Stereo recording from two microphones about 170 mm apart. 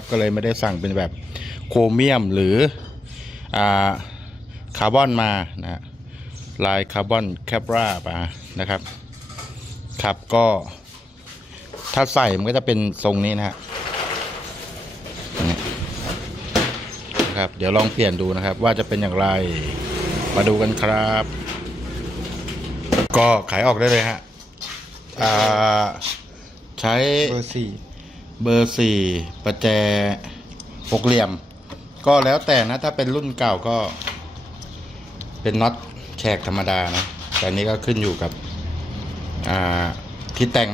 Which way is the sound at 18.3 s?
5° right (ahead or behind).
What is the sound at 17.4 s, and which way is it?
Speech, 40° right (ahead or behind).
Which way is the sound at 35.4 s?
Centre (ahead or behind).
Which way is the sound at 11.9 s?
5° right (ahead or behind).